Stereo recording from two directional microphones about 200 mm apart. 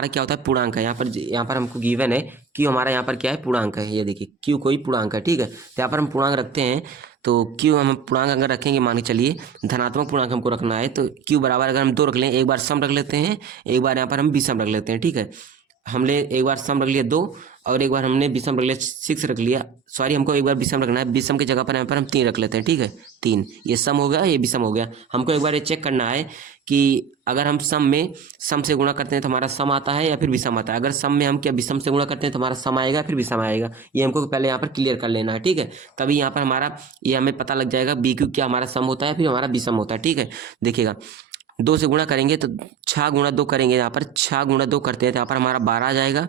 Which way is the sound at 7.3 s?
60° right (ahead or behind).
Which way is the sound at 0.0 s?
50° right (ahead or behind).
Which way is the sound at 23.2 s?
55° right (ahead or behind).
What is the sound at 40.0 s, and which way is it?
Speech, 40° right (ahead or behind).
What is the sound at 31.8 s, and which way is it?
Speech, 30° right (ahead or behind).